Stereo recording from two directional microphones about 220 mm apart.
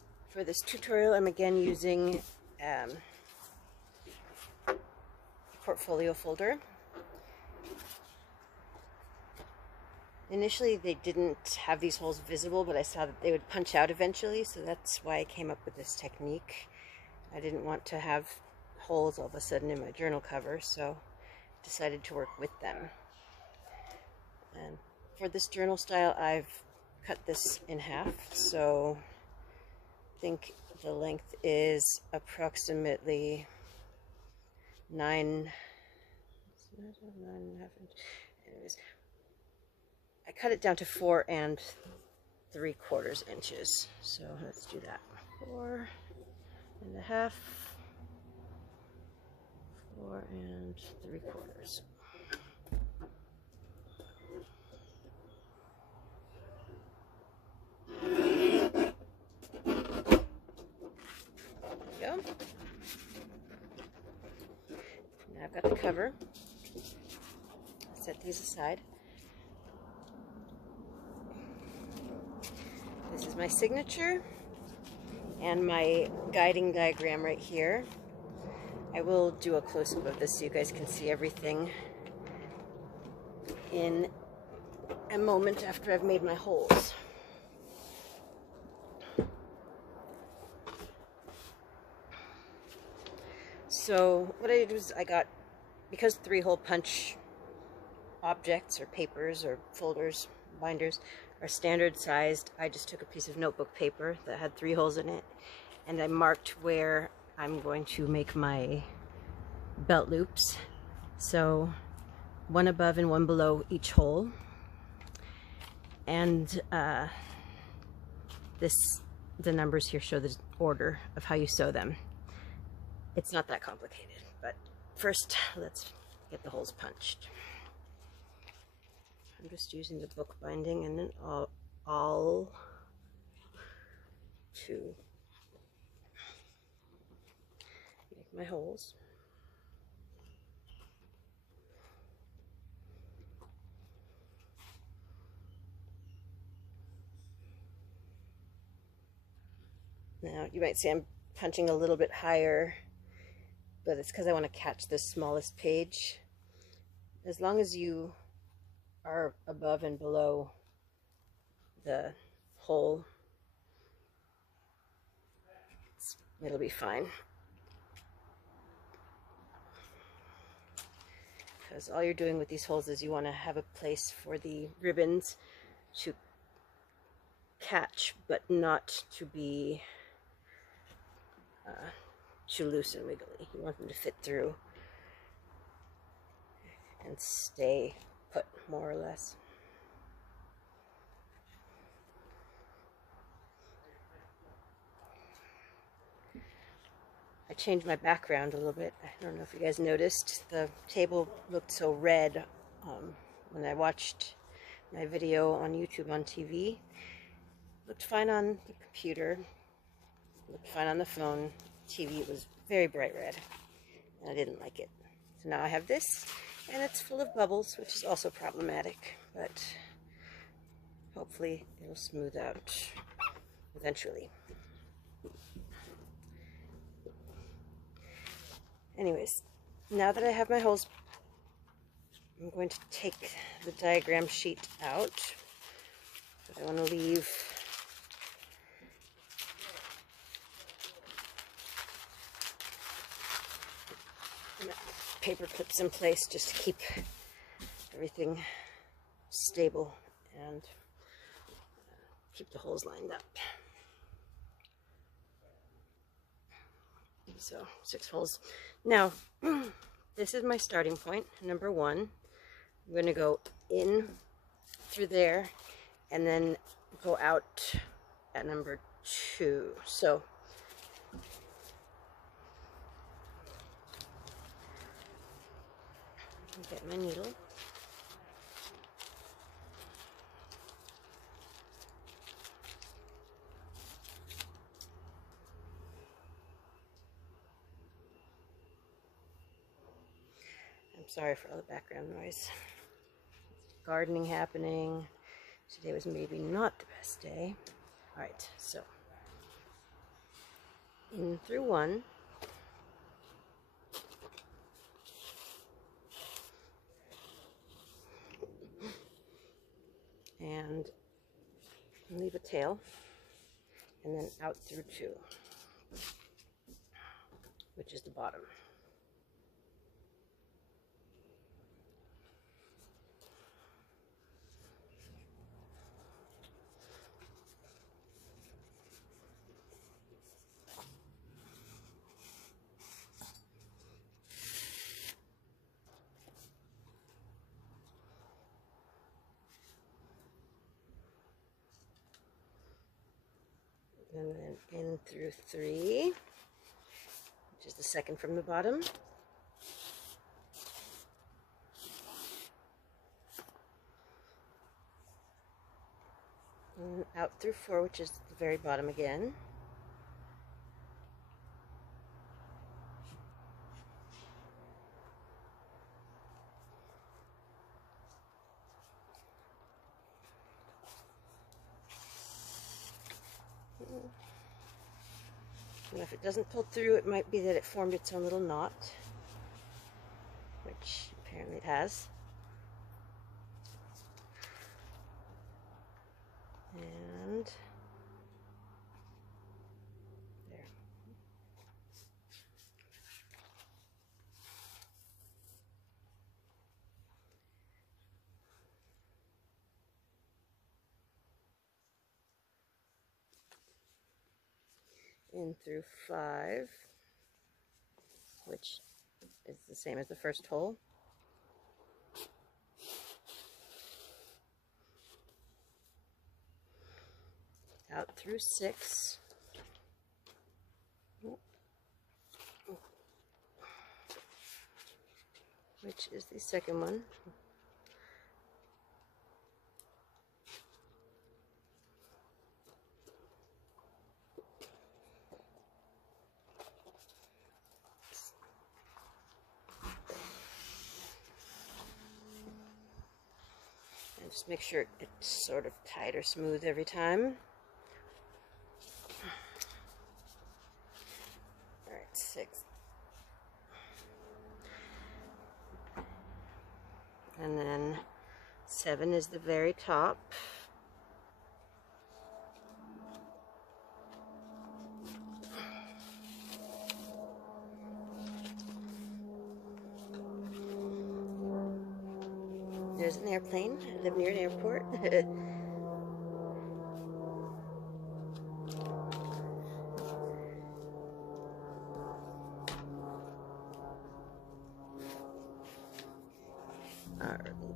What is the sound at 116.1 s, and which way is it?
Speech, 5° left (ahead or behind).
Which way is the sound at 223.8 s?
15° left (ahead or behind).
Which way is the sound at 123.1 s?
10° left (ahead or behind).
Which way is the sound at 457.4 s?
5° left (ahead or behind).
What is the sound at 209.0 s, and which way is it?
Speech, centre (ahead or behind).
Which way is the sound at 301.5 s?
10° right (ahead or behind).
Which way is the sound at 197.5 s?
5° right (ahead or behind).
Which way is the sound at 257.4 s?
10° left (ahead or behind).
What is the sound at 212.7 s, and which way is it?
Speech, centre (ahead or behind).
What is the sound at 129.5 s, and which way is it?
Speech, centre (ahead or behind).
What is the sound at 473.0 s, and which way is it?
Speech, 5° left (ahead or behind).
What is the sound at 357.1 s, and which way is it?
Speech, centre (ahead or behind).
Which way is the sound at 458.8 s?
5° left (ahead or behind).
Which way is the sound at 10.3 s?
Centre (ahead or behind).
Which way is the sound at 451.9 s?
5° left (ahead or behind).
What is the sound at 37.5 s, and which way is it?
Speech, 5° left (ahead or behind).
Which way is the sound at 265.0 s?
20° left (ahead or behind).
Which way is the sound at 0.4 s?
20° left (ahead or behind).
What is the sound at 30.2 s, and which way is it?
Speech, 5° left (ahead or behind).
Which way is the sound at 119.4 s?
5° left (ahead or behind).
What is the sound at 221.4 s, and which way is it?
Speech, centre (ahead or behind).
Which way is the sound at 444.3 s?
5° left (ahead or behind).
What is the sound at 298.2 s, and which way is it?
Speech, 10° right (ahead or behind).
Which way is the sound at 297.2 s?
20° right (ahead or behind).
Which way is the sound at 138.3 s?
Centre (ahead or behind).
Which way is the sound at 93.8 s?
Centre (ahead or behind).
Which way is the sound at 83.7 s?
5° left (ahead or behind).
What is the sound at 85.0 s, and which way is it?
Speech, 15° left (ahead or behind).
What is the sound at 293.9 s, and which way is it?
Speech, 10° right (ahead or behind).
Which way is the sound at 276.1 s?
Centre (ahead or behind).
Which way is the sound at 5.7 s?
5° left (ahead or behind).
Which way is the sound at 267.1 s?
Centre (ahead or behind).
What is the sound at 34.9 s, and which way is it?
Speech, 5° left (ahead or behind).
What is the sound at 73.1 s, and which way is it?
Speech, 5° left (ahead or behind).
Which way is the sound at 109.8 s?
5° left (ahead or behind).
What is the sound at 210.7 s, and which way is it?
Speech, centre (ahead or behind).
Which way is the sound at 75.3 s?
5° left (ahead or behind).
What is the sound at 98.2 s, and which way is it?
Speech, centre (ahead or behind).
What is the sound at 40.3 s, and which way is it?
Speech, 5° left (ahead or behind).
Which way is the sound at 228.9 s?
5° right (ahead or behind).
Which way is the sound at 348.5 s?
10° right (ahead or behind).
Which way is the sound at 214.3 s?
5° left (ahead or behind).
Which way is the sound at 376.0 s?
Centre (ahead or behind).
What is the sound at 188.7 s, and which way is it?
Speech, 10° right (ahead or behind).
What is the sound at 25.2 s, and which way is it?
Speech, 5° left (ahead or behind).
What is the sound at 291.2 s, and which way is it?
Speech, centre (ahead or behind).